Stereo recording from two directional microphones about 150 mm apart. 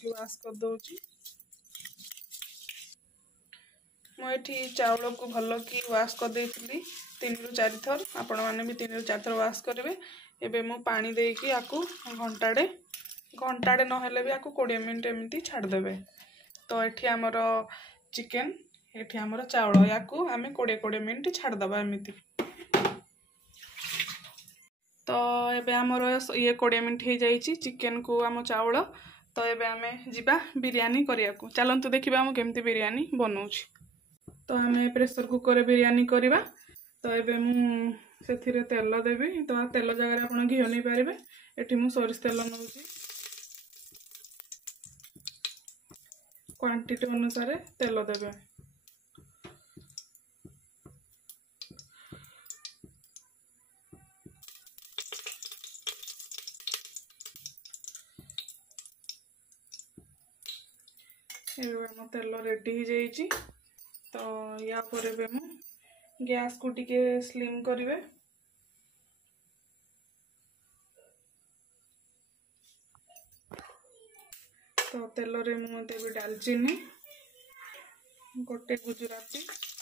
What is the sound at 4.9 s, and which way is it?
Speech, 25° left (ahead or behind).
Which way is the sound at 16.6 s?
30° left (ahead or behind).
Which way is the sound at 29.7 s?
40° left (ahead or behind).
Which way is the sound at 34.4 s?
60° right (ahead or behind).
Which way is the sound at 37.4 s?
60° right (ahead or behind).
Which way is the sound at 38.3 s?
50° right (ahead or behind).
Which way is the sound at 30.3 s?
25° left (ahead or behind).